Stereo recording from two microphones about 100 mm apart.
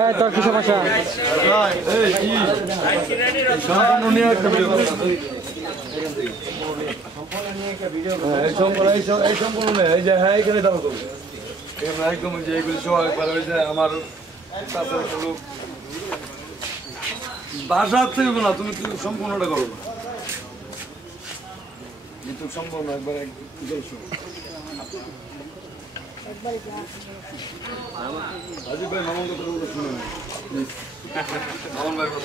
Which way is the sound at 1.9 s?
25° right (ahead or behind).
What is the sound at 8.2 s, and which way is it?
Speech, 55° right (ahead or behind).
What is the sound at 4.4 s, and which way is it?
A man's voice, 40° right (ahead or behind).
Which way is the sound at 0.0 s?
40° right (ahead or behind).